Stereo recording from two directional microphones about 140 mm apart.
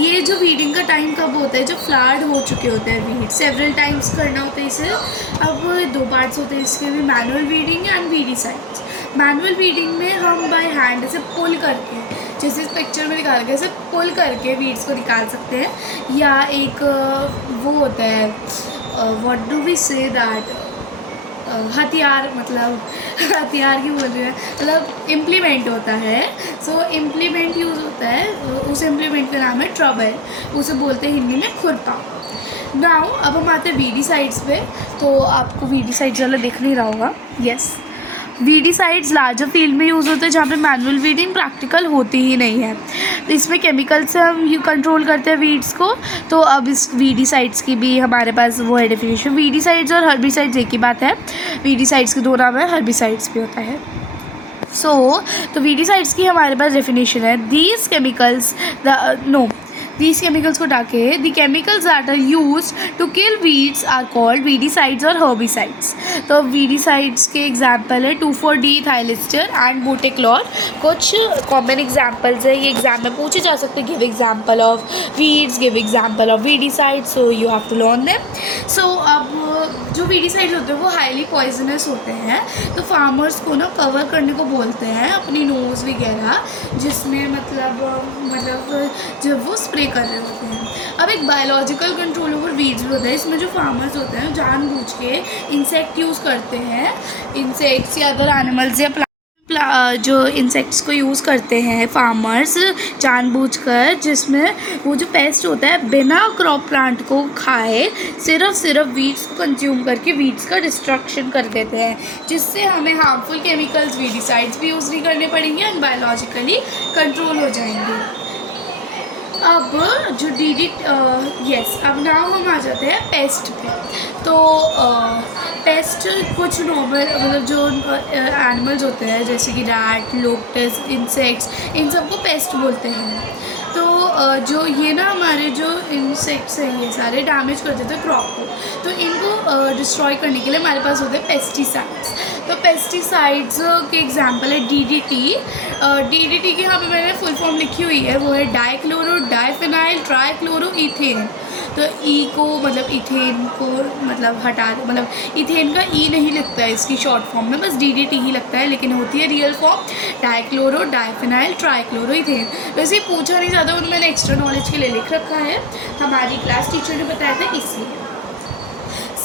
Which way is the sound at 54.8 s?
10° left (ahead or behind).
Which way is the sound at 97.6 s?
75° left (ahead or behind).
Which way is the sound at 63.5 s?
25° left (ahead or behind).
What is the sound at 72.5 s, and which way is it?
Speech, 45° left (ahead or behind).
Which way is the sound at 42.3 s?
10° left (ahead or behind).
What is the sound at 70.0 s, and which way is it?
A woman's voice, 35° left (ahead or behind).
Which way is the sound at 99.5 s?
5° left (ahead or behind).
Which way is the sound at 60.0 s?
25° left (ahead or behind).